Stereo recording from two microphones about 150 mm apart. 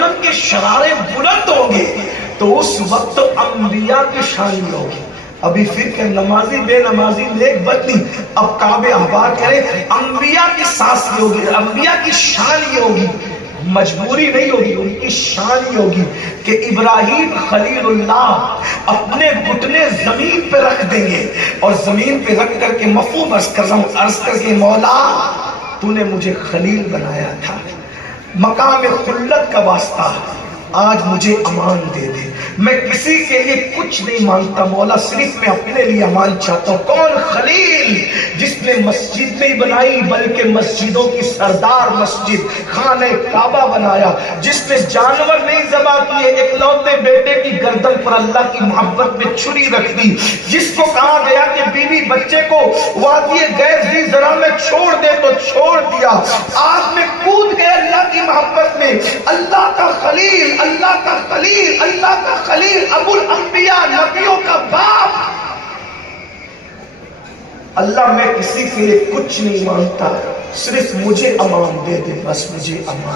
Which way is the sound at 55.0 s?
25° right (ahead or behind).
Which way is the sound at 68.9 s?
25° right (ahead or behind).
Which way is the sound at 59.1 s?
25° right (ahead or behind).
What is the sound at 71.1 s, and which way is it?
A man's voice, 25° right (ahead or behind).